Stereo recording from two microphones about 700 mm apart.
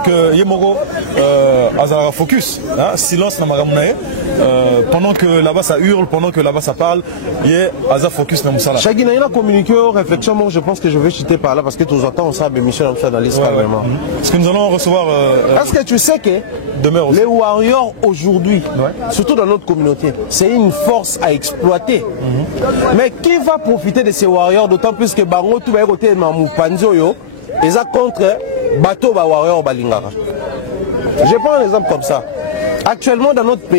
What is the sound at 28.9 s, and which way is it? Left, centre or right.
Speech, left.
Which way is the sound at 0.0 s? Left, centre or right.
Right.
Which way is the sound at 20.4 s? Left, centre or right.
Left.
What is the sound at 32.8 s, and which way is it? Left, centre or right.
Speech, left.